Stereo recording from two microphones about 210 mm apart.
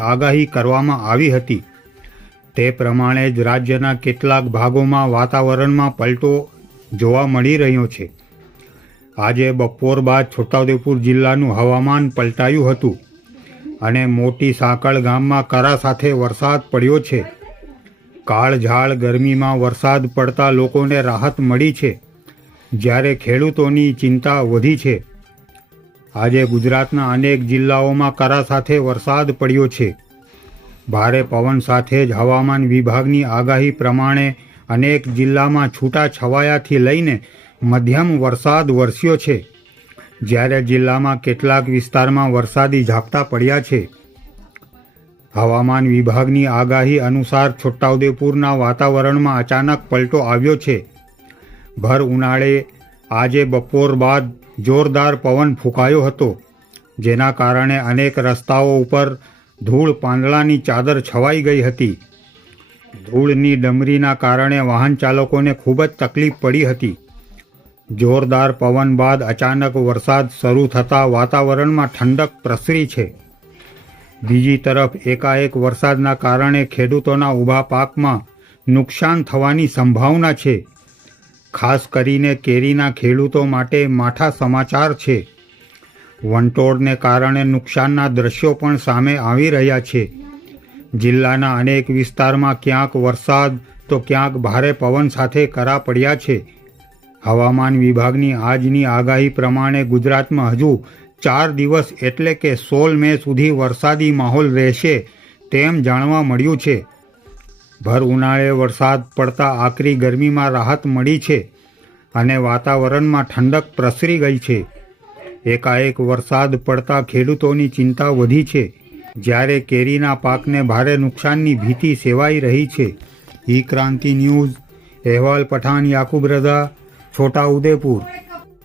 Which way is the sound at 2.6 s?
5° right (ahead or behind).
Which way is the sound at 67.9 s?
5° right (ahead or behind).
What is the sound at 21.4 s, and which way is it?
Speech, 5° right (ahead or behind).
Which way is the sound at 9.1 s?
5° right (ahead or behind).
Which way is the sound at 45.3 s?
5° right (ahead or behind).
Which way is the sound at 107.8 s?
5° right (ahead or behind).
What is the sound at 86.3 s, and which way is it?
Speech, 5° right (ahead or behind).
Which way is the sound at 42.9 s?
15° right (ahead or behind).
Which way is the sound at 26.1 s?
5° right (ahead or behind).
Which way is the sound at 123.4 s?
20° right (ahead or behind).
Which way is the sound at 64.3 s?
5° right (ahead or behind).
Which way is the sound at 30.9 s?
5° right (ahead or behind).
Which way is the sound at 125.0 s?
10° right (ahead or behind).